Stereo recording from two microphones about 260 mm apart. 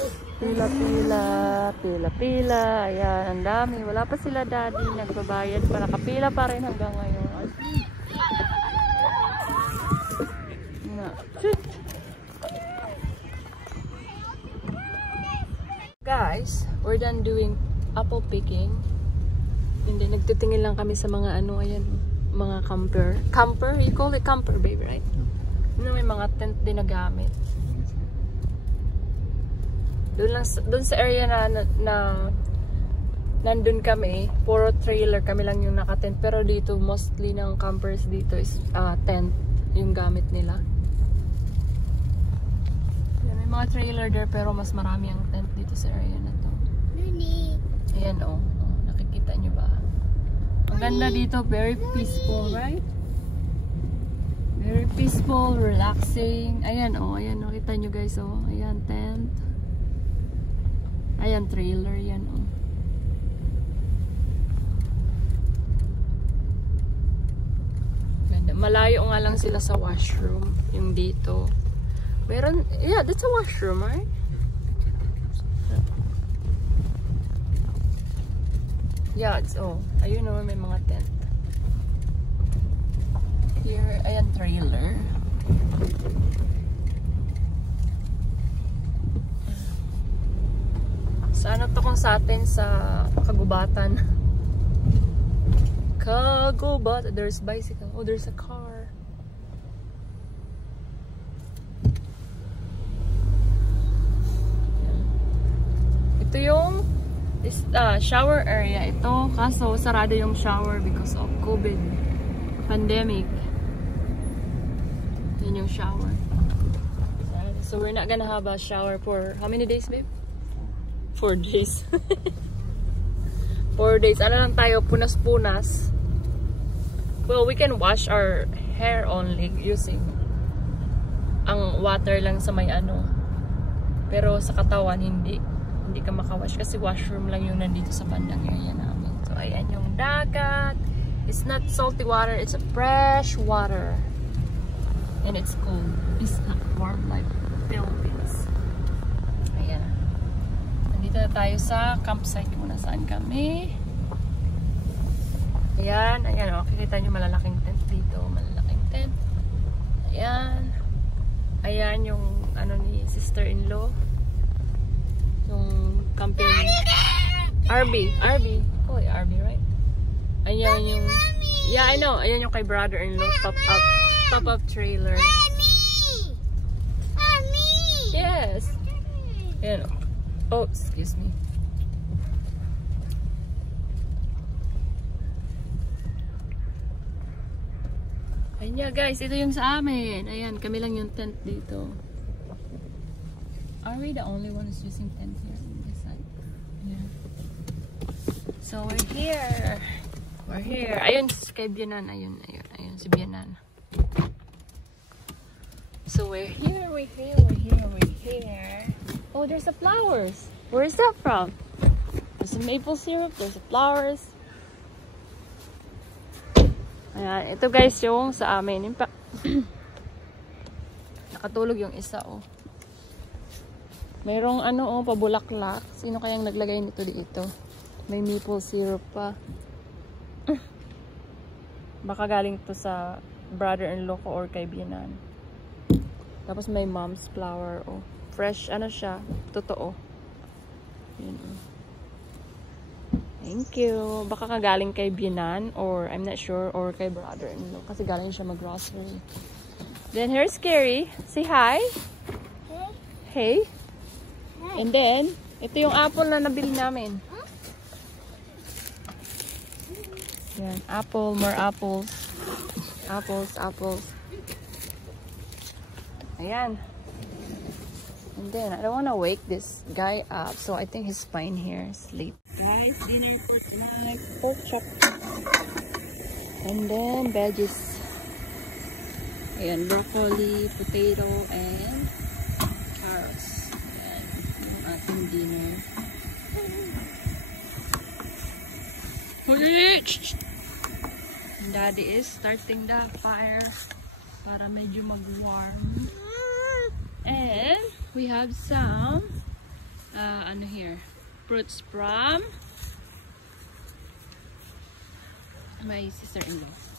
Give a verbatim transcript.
Pila-pila, pila-pila. Ayan, ang dami. Wala pa sila daddy. Nagbabayad pa. Nakapila pa rin hanggang ngayon. Na. Guys, we're done doing apple picking. Hindi, nagtitingin lang kami sa mga ano, ayan, mga camper. Camper? You call it camper, baby, right? Ano, may mga tent din na gamit. Doon lang, doon sa area na, na, na nandun kami, puro trailer kami lang yung nakatent. Pero dito, mostly ng campers dito is uh, tent yung gamit nila. Yan, may mga trailer there pero mas marami ang tent dito sa area na to. Ayan o, oh, oh, nakikita nyo ba? Ang ganda dito, very peaceful, right? Very peaceful, relaxing. Ayan o, oh, ayan, nakita nyo guys o, oh, ayan, tent. Ayan, trailer yan, oh. Ganda. Malayo nga lang sila sa washroom. Yung dito. Meron, yeah, that's a washroom, right? Yeah, it's, oh. Ayun naman, may mga tent. Here, ayan, trailer. Sa ano to kung sa atin sa kagubatan. Kagubatan. There's bicycle. Oh, there's a car. Ito yung this, uh, shower area. Ito, kaso sarado yung shower because of COVID pandemic. Yun yung shower. So we're not gonna have a shower for how many days, babe? Four days. Four days. Ano lang tayo? Punas-punas. Well, we can wash our hair only using ang water lang sa may ano. Pero sa katawan, hindi. Hindi ka makawash kasi washroom lang yung nandito sa bandang area namin. So, ayan yung dagat. It's not salty water. It's a fresh water. And it's cold. It's not warm like Philippines. Ayan. Dito na tayo sa campsite muna saan kami. Ayan, ayan o. Kikita nyo malalaking tent dito. Malalaking tent. Ayan. Ayan yung ano ni sister-in-law. Yung camping. R B. R B. Oh, R B, right? Ayan yung... Yeah, I know. Ayan yung kay brother-in-law. Pop-up. Pop-up trailer. Yes. Ayan o. Oh, excuse me. Ayan guys, ito yung sa amin. Ayan, kami lang yung tent dito. Are we the only ones using tent here on this side? Yeah. So we're here. We're here. Ayun, kay Bianan. Ayun, ayun, ayun, si Bianan. So we're here, we're here, we're here, we're here. Oh, there's the flowers. Where is that from? There's a maple syrup, there's the flowers. Ayan, ito guys yung sa amin. Nakatulog yung isa, oh. Mayroong ano, oh, pabulaklak. Sino kayang naglagay nito dito? May maple syrup pa. Baka galing to sa brother-in-law ko or kay Bianan. Tapos may mom's flower, oh. Fresh, ano siya, totoo. Yun, oh. Thank you. Baka kagaling kay Bianan or I'm not sure, or kay brother-in-law kasi galing siya mag-grocery. Then here's Carrie. Say hi. Hey. Hey. Hi. And then, ito yung apple na nabili namin. Huh? Yan, apple, more apples. Apples, apples. Ayan. And then, I don't want to wake this guy up, so I think he's fine here, sleep. Guys, dinner for tonight, pork chop. And then, veggies. Ayan, broccoli, potato, and carrots. Ayan, yung ating dinner. And Daddy is starting the fire para medyo mag-warm. And we have some uh, ano here, fruits from my sister-in-law.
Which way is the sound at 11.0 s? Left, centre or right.
Centre.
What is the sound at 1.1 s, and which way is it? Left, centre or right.
Speech, centre.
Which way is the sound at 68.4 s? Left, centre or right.
Left.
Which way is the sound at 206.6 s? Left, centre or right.
Centre.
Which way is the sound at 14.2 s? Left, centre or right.
Left.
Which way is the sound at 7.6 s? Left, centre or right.
Centre.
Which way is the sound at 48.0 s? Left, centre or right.
Centre.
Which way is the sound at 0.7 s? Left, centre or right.
Centre.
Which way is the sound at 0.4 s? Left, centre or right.
Centre.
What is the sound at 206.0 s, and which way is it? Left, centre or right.
Speech, centre.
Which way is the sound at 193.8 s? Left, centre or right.
Centre.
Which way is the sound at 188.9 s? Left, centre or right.
Centre.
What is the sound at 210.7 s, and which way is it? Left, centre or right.
Speech, centre.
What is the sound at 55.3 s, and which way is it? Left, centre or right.
Speech, centre.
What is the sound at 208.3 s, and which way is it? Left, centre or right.
Speech, right.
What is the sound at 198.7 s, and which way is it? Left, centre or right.
Speech, centre.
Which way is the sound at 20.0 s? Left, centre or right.
Centre.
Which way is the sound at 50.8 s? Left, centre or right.
Centre.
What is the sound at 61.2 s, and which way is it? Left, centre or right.
Speech, centre.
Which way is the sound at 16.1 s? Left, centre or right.
Centre.